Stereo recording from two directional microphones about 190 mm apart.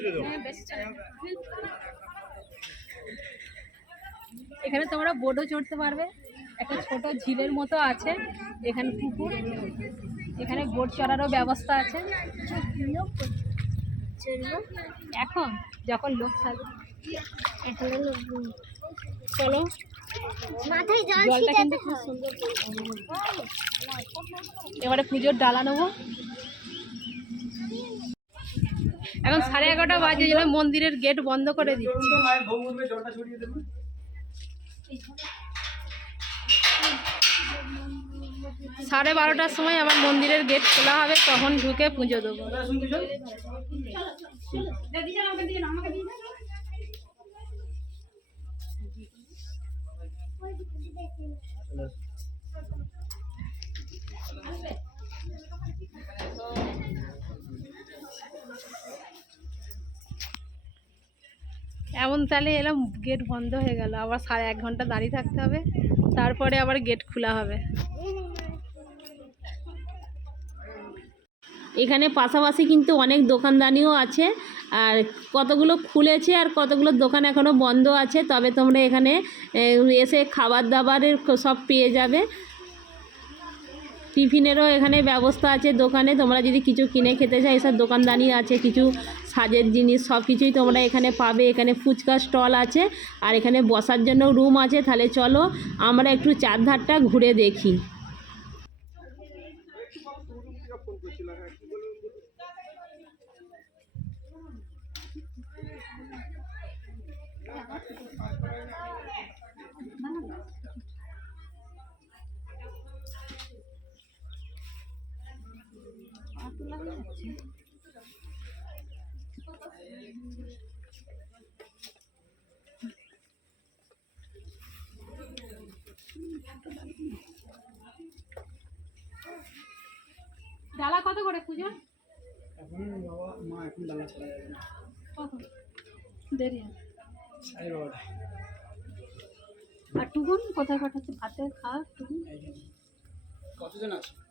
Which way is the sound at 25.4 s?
15° left (ahead or behind).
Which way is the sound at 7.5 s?
5° right (ahead or behind).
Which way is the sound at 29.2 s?
5° left (ahead or behind).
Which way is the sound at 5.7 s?
20° right (ahead or behind).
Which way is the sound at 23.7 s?
20° right (ahead or behind).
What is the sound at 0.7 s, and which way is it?
A woman's voice, 65° right (ahead or behind).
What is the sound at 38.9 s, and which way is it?
A woman's voice, centre (ahead or behind).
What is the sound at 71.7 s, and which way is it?
Speech, 20° right (ahead or behind).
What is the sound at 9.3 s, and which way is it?
A woman's voice, 60° right (ahead or behind).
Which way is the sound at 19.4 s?
40° right (ahead or behind).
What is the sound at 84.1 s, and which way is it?
A woman's voice, 15° right (ahead or behind).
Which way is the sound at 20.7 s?
65° right (ahead or behind).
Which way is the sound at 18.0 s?
25° right (ahead or behind).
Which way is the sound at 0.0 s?
50° right (ahead or behind).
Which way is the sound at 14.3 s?
10° right (ahead or behind).